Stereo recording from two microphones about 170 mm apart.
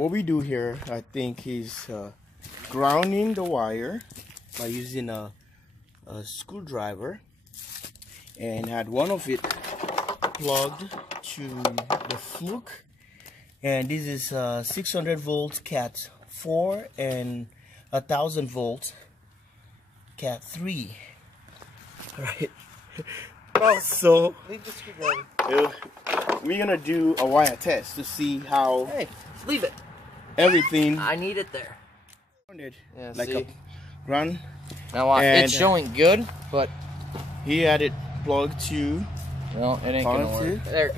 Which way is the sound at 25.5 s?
Centre (ahead or behind).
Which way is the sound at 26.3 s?
10° left (ahead or behind).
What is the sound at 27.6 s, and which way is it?
Speech, centre (ahead or behind).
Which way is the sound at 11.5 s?
25° left (ahead or behind).